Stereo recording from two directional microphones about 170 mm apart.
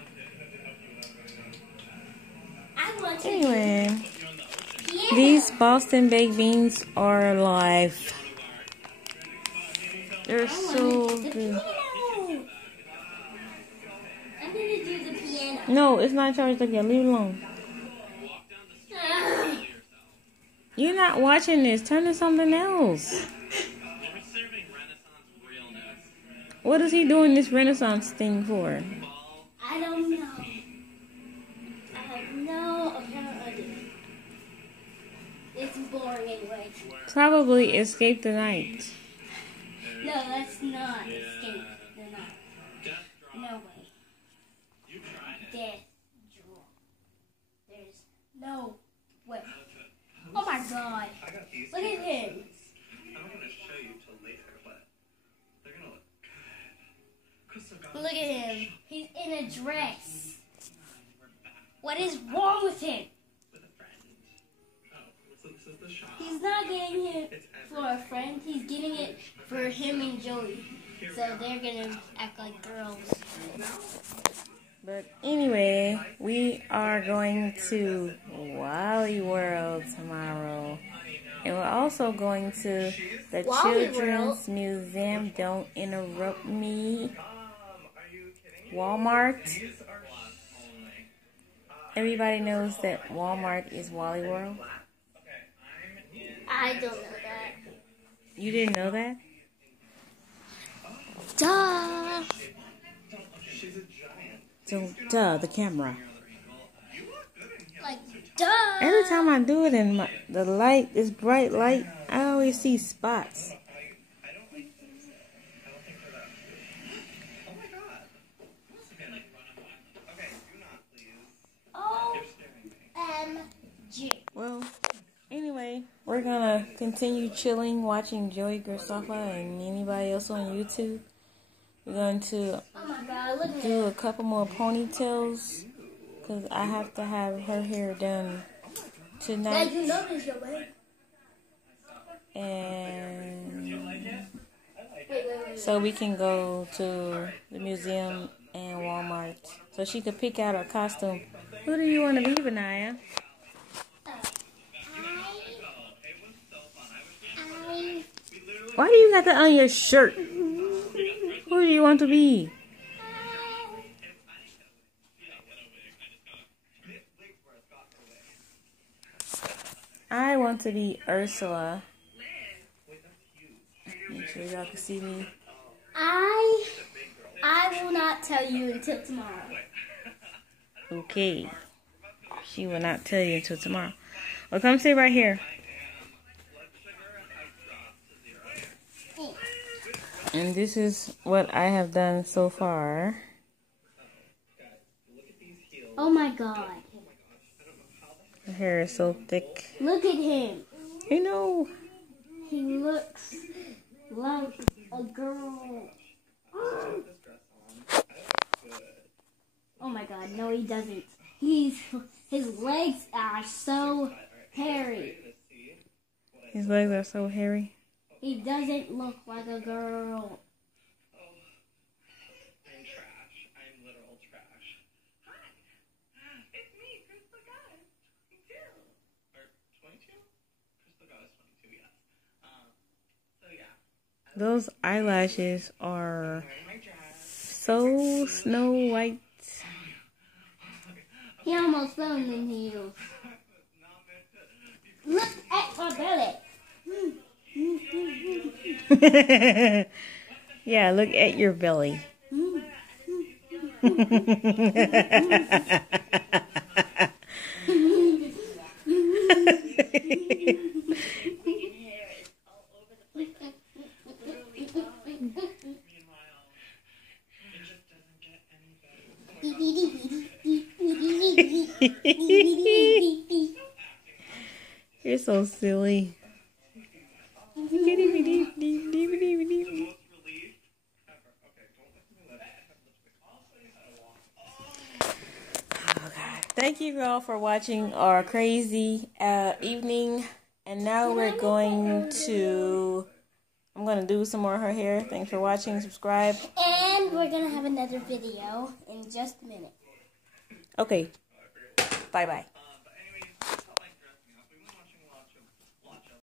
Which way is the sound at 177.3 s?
20° right (ahead or behind).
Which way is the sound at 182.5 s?
Centre (ahead or behind).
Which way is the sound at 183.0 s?
15° right (ahead or behind).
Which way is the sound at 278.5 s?
Centre (ahead or behind).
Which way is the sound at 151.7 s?
15° right (ahead or behind).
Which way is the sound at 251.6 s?
5° right (ahead or behind).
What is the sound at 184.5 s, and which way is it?
A woman's voice, 15° right (ahead or behind).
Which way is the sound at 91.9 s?
10° right (ahead or behind).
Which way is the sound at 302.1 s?
Centre (ahead or behind).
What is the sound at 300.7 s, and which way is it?
Speech, 10° right (ahead or behind).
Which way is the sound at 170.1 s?
10° right (ahead or behind).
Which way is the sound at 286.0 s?
10° right (ahead or behind).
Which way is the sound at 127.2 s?
5° right (ahead or behind).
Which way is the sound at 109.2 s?
10° right (ahead or behind).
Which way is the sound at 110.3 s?
20° right (ahead or behind).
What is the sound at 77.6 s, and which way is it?
Speech, 5° right (ahead or behind).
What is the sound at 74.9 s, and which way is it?
Speech, 20° right (ahead or behind).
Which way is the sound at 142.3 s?
5° right (ahead or behind).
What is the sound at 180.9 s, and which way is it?
Speech, centre (ahead or behind).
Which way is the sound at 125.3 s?
Centre (ahead or behind).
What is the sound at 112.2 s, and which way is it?
A woman's voice, 25° right (ahead or behind).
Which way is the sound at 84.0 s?
10° left (ahead or behind).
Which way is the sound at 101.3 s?
10° right (ahead or behind).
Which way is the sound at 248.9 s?
10° right (ahead or behind).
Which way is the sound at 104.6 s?
30° right (ahead or behind).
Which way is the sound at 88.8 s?
15° right (ahead or behind).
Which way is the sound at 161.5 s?
10° right (ahead or behind).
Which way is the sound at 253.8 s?
10° right (ahead or behind).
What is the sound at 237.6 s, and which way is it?
Speech, 10° right (ahead or behind).